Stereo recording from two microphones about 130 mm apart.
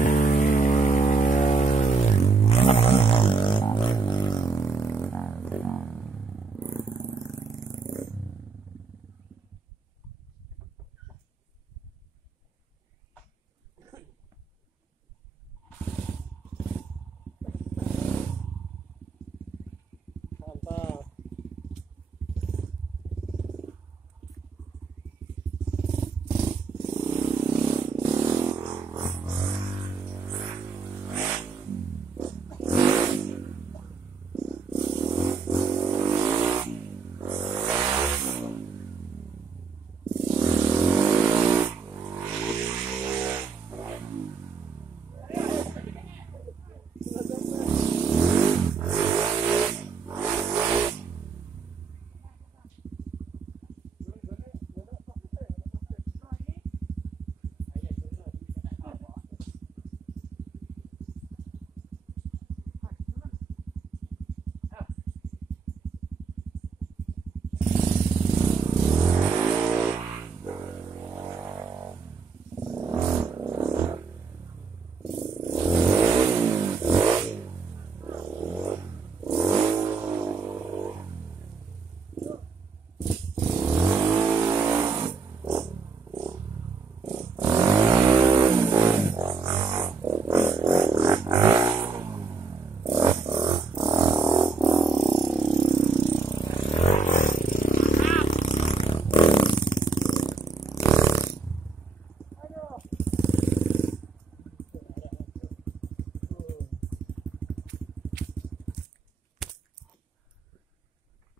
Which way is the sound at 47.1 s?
20° right (ahead or behind).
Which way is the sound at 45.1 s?
20° right (ahead or behind).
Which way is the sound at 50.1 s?
15° right (ahead or behind).